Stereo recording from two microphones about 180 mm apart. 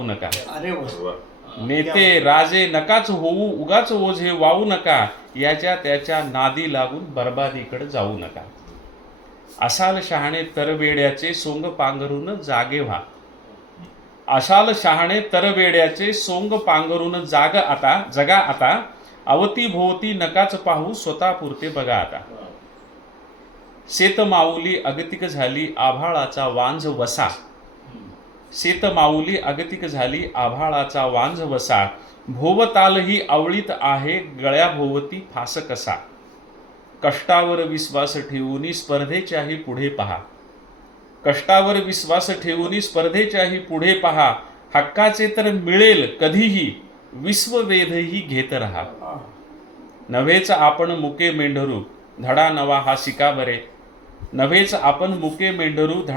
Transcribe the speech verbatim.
नका. नेते राजे नकाच होऊ उगाच ओझे वाहू नका, याच्या त्याच्या नादी लागून बरबादीकडे जाऊ नका. असाल शहाणे तरवेड्याचे सोंग पांघरून जागे व्हा. असाल शहाणे तरवेड्याचे सोंग पांघरून जाग आता जगा आता, अवतीभोवती नकाच पाहू स्वतः पुरते बघा आता. शेतमाऊली अगतिक झाली आभाळाचा वांझ वसा. शेतमाऊली अगतिक झाली आभाळाचा वांझ वसा, भोवतालही आवळीत आहे गळ्याभोवती फास कसा. कष्टावर विश्वास ठेवून स्पर्धेच्याही पुढे पहा. कष्टावर विश्वास ठेवून स्पर्धेच्याही पुढे पहा, हक्काचे तर मिळेल कधीही विश्ववेधही घेत रहा. नव्हेच आपण मुके मेंढरू धडा नवा हा शिका बरे. नव्हेच आपण मुके मेंढरू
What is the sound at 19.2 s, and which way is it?
Speech, 15° left (ahead or behind).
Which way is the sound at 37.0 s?
20° left (ahead or behind).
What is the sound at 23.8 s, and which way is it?
Speech, 20° left (ahead or behind).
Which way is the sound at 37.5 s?
20° left (ahead or behind).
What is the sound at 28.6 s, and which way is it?
Speech, 20° left (ahead or behind).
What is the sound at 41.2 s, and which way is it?
Speech, 20° left (ahead or behind).